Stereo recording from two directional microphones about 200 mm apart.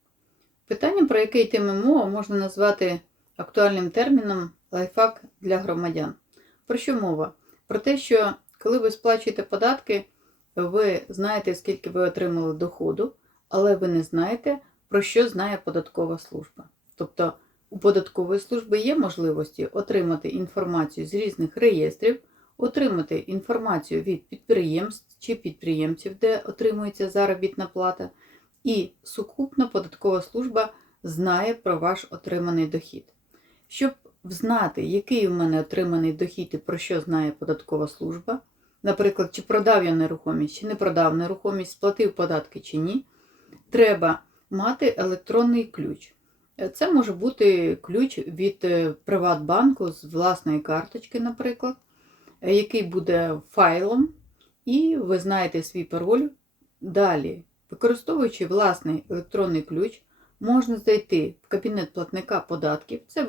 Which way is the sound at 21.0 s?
45° right (ahead or behind).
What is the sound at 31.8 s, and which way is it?
Speech, 30° right (ahead or behind).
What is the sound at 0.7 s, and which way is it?
Speech, 50° right (ahead or behind).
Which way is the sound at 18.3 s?
30° right (ahead or behind).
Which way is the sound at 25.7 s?
30° right (ahead or behind).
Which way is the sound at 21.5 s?
50° right (ahead or behind).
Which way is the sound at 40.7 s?
30° right (ahead or behind).